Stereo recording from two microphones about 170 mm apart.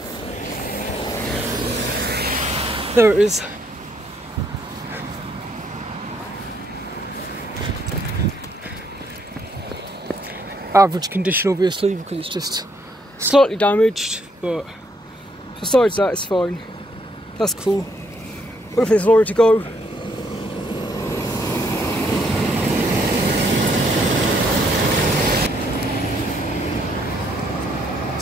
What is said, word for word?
There it is. Average condition obviously, because it's just slightly damaged, but besides that it's fine. That's cool. Wait for this lorry to go.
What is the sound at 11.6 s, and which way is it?
Speech, 30° right (ahead or behind).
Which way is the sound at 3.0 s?
10° right (ahead or behind).